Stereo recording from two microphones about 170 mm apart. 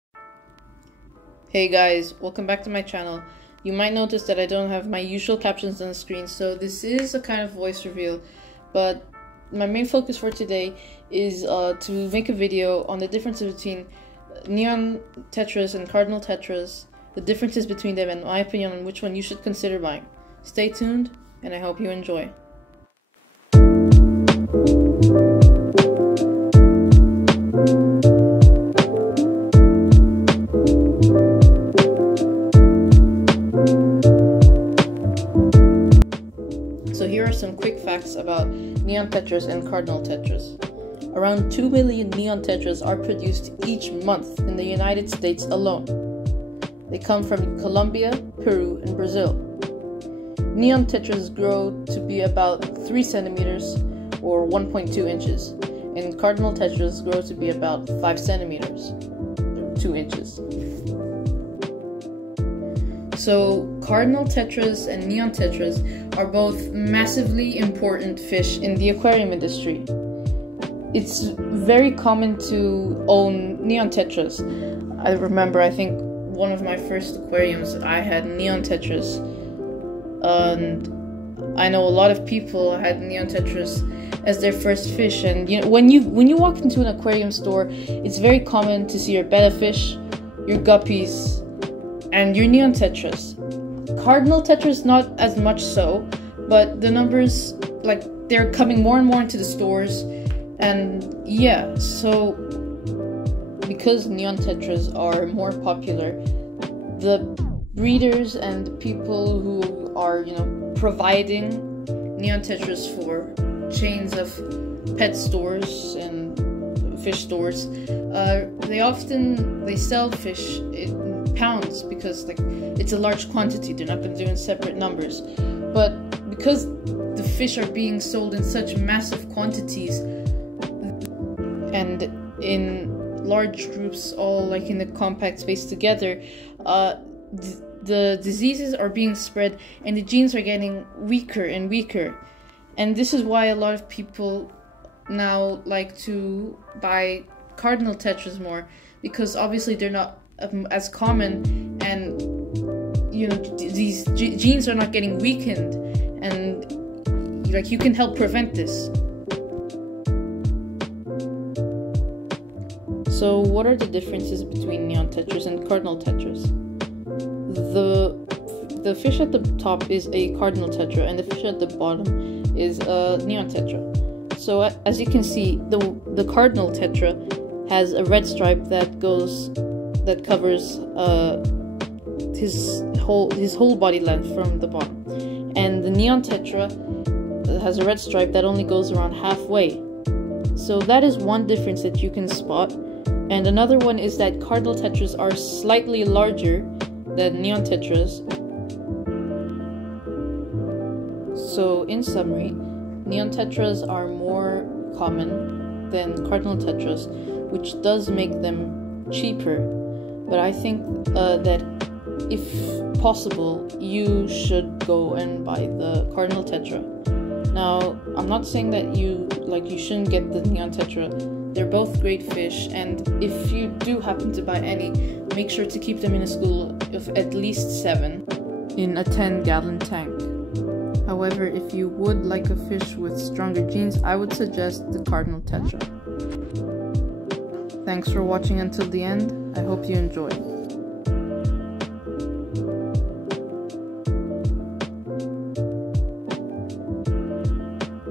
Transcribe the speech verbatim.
Hey guys, welcome back to my channel. You might notice that I don't have my usual captions on the screen, so this is a kind of voice reveal, but my main focus for today is uh, to make a video on the differences between Neon Tetras and Cardinal Tetras, the differences between them, and my opinion on which one you should consider buying. Stay tuned, and I hope you enjoy. So here are some quick facts about Neon Tetras and Cardinal Tetras. Around two million Neon Tetras are produced each month in the United States alone. They come from Colombia, Peru, and Brazil. Neon Tetras grow to be about three centimeters or one point two inches, and Cardinal Tetras grow to be about five centimeters or two inches. So Cardinal Tetras and Neon Tetras are both massively important fish in the aquarium industry. It's very common to own Neon Tetras. I remember, I think one of my first aquariums, I had Neon Tetras, and I know a lot of people had Neon Tetras as their first fish. And you know, when you when you walk into an aquarium store, it's very common to see your betta fish, your guppies, and your Neon Tetras. Cardinal Tetras not as much so, but the numbers, like, they're coming more and more into the stores. And yeah, so because Neon Tetras are more popular, the breeders and people who are, you know, providing Neon Tetras for chains of pet stores and fish stores, uh, they often, they sell fish in pounds because, like, it's a large quantity. They're not going to do in separate numbers. But because the fish are being sold in such massive quantities and in large groups, all like in a compact space together, uh, th the diseases are being spread and the genes are getting weaker and weaker. And this is why a lot of people now like to buy Cardinal Tetras more, because obviously they're not um, as common, and you know, these g genes are not getting weakened, and like you can help prevent this. So what are the differences between Neon Tetras and Cardinal Tetras? The, the fish at the top is a Cardinal Tetra, and the fish at the bottom is a Neon Tetra. So as you can see, the, the Cardinal Tetra has a red stripe that goes, that covers uh, his whole, his whole body length from the bottom. And the Neon Tetra has a red stripe that only goes around halfway. So that is one difference that you can spot. And another one is that Cardinal Tetras are slightly larger than Neon Tetras. So in summary, Neon Tetras are more common than Cardinal Tetras, which does make them cheaper. But I think uh, that if possible, you should go and buy the Cardinal Tetra. Now, I'm not saying that you like you shouldn't get the Neon Tetra. They're both great fish, and if you do happen to buy any, make sure to keep them in a school of at least seven in a ten gallon tank. However, if you would like a fish with stronger genes, I would suggest the Cardinal Tetra. Thanks for watching until the end. I hope you enjoyed.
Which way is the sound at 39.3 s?
20° right (ahead or behind).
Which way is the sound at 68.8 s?
45° right (ahead or behind).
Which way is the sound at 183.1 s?
40° right (ahead or behind).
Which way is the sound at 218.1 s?
40° right (ahead or behind).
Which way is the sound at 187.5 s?
35° right (ahead or behind).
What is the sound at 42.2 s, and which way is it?
Speech, 30° right (ahead or behind).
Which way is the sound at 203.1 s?
40° right (ahead or behind).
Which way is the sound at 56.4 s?
30° right (ahead or behind).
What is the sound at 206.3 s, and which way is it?
Speech, 40° right (ahead or behind).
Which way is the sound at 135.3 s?
45° right (ahead or behind).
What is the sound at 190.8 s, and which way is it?
Speech, 30° right (ahead or behind).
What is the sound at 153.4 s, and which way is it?
Speech, 45° right (ahead or behind).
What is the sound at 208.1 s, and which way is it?
Speech, 40° right (ahead or behind).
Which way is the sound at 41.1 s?
40° right (ahead or behind).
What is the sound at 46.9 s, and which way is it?
Music, 35° right (ahead or behind).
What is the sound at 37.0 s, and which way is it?
Music, 50° right (ahead or behind).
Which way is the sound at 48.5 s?
25° right (ahead or behind).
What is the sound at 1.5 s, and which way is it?
Speech, 50° right (ahead or behind).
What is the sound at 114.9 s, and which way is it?
Speech, 50° right (ahead or behind).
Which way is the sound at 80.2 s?
45° right (ahead or behind).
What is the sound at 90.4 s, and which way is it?
Speech, 40° right (ahead or behind).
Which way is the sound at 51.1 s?
30° right (ahead or behind).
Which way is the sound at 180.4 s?
35° right (ahead or behind).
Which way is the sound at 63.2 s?
50° right (ahead or behind).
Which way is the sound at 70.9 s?
35° right (ahead or behind).